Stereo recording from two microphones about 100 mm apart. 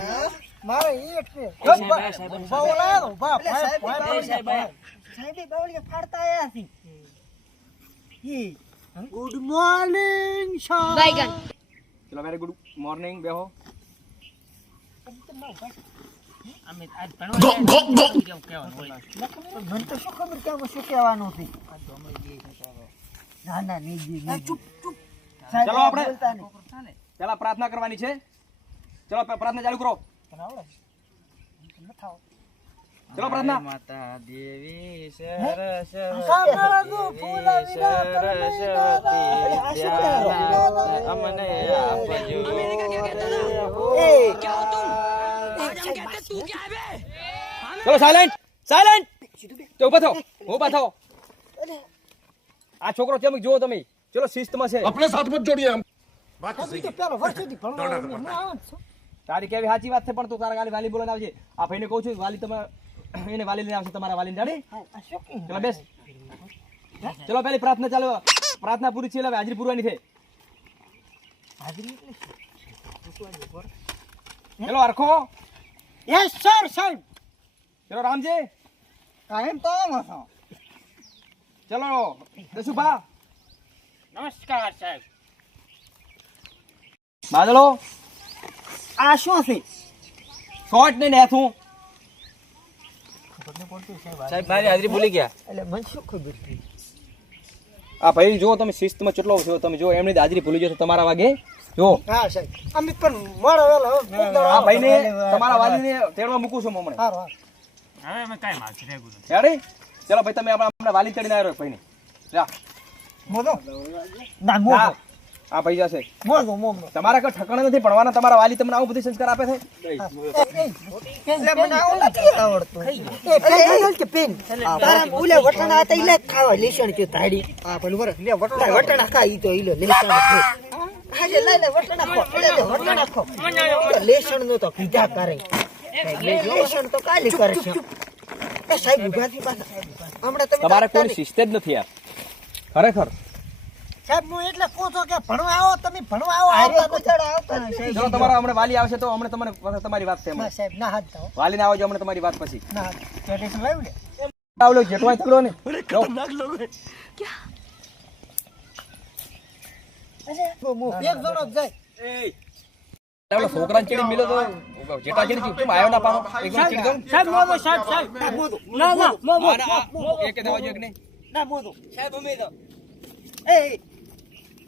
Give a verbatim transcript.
મારે ઈ છે ઉભા ઓલા ઉભા સાહેબ સાહેબ બાવળિયા ફાડતા આયા છે ઈ ગુડ મોર્નિંગ શાહ બાયગન ચલો વેરી ગુડ મોર્નિંગ બેહો અમે આજ ભણવા કેવું કહેવાનું હોય મને તો શું ખબર કેવું શું કહેવાનું છે આ તો અમે જે ના ના ની જી ચૂપ ચૂપ ચલો આપણે ચલા પ્રાર્થના કરવાની છે ચલો પ્રાર્થના ચાલુ કરો ચલો પ્રાર્થના માતા દેવી સરસ્વતી સરસ્વતી અમને આપજો એ ક્યાં તું તું ક્યાં આવે ચલો સાયલેન્ટ સાયલેન્ટ તો ઉભા થાઓ ઉભા થાઓ આ છોકરો કેમ જો તમે ચલો શિસ્તમાં છે આપણે સાથ મત જોડીએ હમ બાકી તો પેલો વર્ષોથી ભણવા હું આવું છું તારી કેવી સાચી વાત છે પણ તું તારા ગાલી વાલી બોલાવ આવજે આ ભાઈને કહું છું વાલી તમે એને વાલી લઈને આવશે તમારા વાલીને જાડી ચલો બેસ ચલો પહેલી પ્રાર્થના ચાલો પ્રાર્થના પૂરી છે હવે હાજરી પૂરવાની છે હાજરી એટલે ચલો હરખો યસ સર સાહેબ ચલો રામજી કાયમ તો મસો ચલો દસુભા નમસ્કાર સાહેબ બાદલો આ શું છે શોર્ટ ને નેથું સાહેબ મારી હાજરી ભૂલી ગયા એટલે મને શું ખબર પડી આ ભાઈ જો તમે શિસ્તમાં કેટલો છો તમે જો એમની હાજરી ભૂલી જશો તમારા વાગે જો હા સાહેબ અમિત પણ મોડો વેલો આ ભાઈને તમારા વાલીને તેડવા મૂકું છું હમણે હારો હવે અમે કાઈ માર છે રેગ્યુલર રેડી ચલો ભાઈ તમે આપણા વાલી તેડીને આવ્યો ભાઈને જા મોદો ના મોદો આ ભાઈ જશે મોદો મોદો તમારા કોઈ ઠકાણા નથી ભણવાના તમારા વાલી તમને આવું બધી સંસ્કાર આપે છે એટલે મને આવું નથી આવડતું એ પેન કે પેન તારા બોલે વટણા હતા ઈલે ખાવા લેસણ કે તાડી આ ભલું બર લે વટણા વટણા ખાઈ તો ઈલે લેસણ છે હાજે લે લે વટણા ખો લે વટણા ખો લેસણ નો તો પીધા કરે લેસણ તો કાલી કરે છે એ સાહેબ ઉભાથી પાછા હમણાં તમે તમારે કોઈ શિસ્ત જ નથી યાર ખરેખર સાહેબ હું એટલે પૂછો કે ભણવા આવો તમે ભણવા આવો આવતા બચાડા આવતા ચલો તમારા હમણે વાલી આવશે તો હમણે તમને તમારી વાત છે ના સાહેબ ના હાથ દો વાલીને આવજો હમણે તમારી વાત પછી ના હાથ ટ્રેડિશન લાવ લે લાવ લો જેટવાય કરો ને ખતરનાક લોકો ક્યા અરે મો એક જણો જાય એ લાવ છોકરાને ચીડી મિલો તો જેટા ચીડી કેમ આયો ના પાહો એક ચીડી દઉં સાહેબ મોદો સાહેબ સાહેબ મોદો ના ના મોદો એક દેવાજો એક ને ના મોદો સાહેબ અમે તો એ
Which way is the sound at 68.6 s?
30° right (ahead or behind).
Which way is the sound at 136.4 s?
40° left (ahead or behind).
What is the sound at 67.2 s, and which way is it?
Speech, 30° right (ahead or behind).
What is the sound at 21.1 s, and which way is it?
Speech, 15° left (ahead or behind).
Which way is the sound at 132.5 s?
70° left (ahead or behind).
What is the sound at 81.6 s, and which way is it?
Speech, 30° right (ahead or behind).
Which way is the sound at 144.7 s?
35° left (ahead or behind).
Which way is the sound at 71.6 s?
35° right (ahead or behind).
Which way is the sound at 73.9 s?
30° right (ahead or behind).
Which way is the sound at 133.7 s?
50° left (ahead or behind).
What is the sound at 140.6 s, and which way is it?
Speech, 60° right (ahead or behind).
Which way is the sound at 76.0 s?
Centre (ahead or behind).